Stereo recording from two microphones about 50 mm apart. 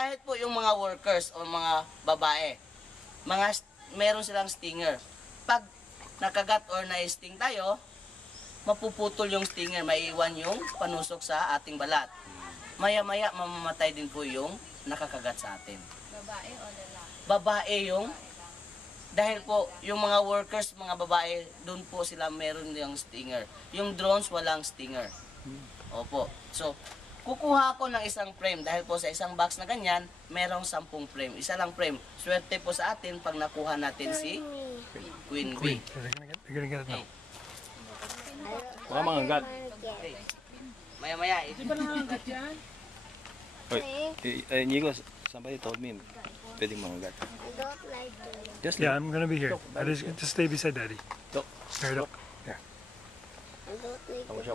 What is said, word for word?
Kahit po yung mga workers o mga babae, mga meron silang stinger. Pag nakagat or na-sting tayo, mapuputol yung stinger, maiiwan yung panusok sa ating balat. Maya-maya mamamatay din po yung nakakagat sa atin. Babae o lalaki? Babae yung, dahil po yung mga workers, mga babae, doon po sila meron yung stinger. Yung drones walang stinger. Opo. So, kukuha ako ng isang frame dahil po sa isang box na ganyan, merong sampung frame. Isa lang frame. Swerte po sa atin pag nakuha natin si Queen Bee. Okay. Baka mangagat. Okay. Maya-maya. Hindi ba nangagat yan? Hey, Nico, somebody told me pwede mangagat. I don't like it. Just yeah, I'm gonna be here. I just, just stay beside Daddy. Look. Here, look. Yeah. I don't like it.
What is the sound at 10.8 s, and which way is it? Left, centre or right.
Speech, centre.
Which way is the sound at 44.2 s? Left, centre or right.
Right.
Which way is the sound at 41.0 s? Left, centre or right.
Centre.